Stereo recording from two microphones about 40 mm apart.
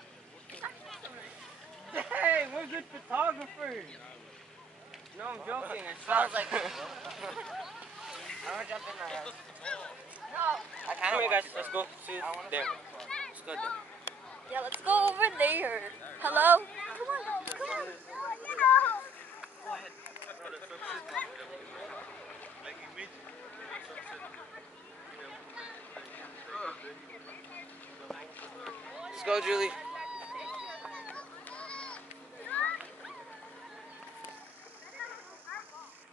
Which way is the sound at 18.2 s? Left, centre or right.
Left.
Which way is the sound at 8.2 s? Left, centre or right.
Centre.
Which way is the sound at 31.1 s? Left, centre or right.
Left.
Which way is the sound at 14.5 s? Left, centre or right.
Right.